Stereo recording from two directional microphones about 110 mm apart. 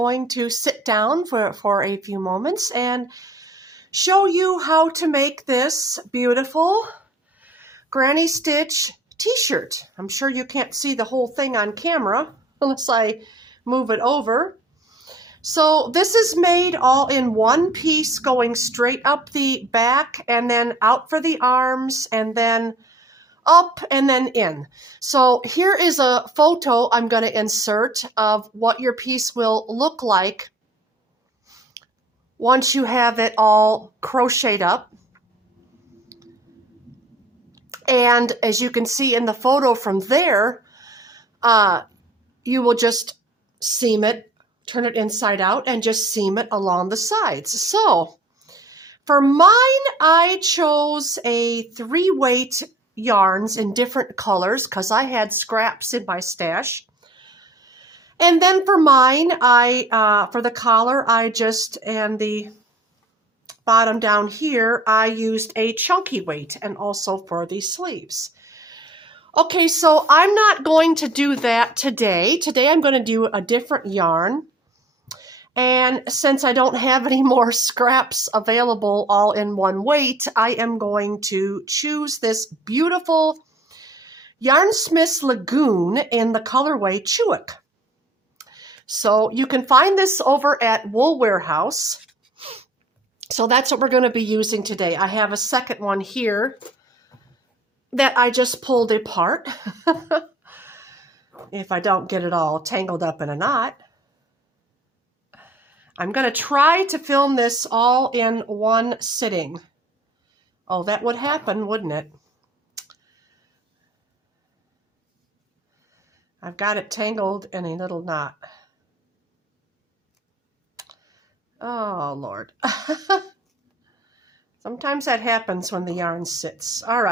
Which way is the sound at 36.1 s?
30° right (ahead or behind).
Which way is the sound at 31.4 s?
30° right (ahead or behind).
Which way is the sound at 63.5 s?
35° right (ahead or behind).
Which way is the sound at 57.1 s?
40° right (ahead or behind).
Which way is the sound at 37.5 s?
30° right (ahead or behind).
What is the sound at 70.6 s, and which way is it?
Speech, centre (ahead or behind).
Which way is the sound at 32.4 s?
30° right (ahead or behind).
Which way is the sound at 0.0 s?
35° right (ahead or behind).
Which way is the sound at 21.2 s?
25° right (ahead or behind).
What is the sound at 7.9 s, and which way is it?
A woman's voice, 30° right (ahead or behind).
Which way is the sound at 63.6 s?
35° right (ahead or behind).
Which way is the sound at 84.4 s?
35° right (ahead or behind).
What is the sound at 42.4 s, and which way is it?
A woman's voice, 30° right (ahead or behind).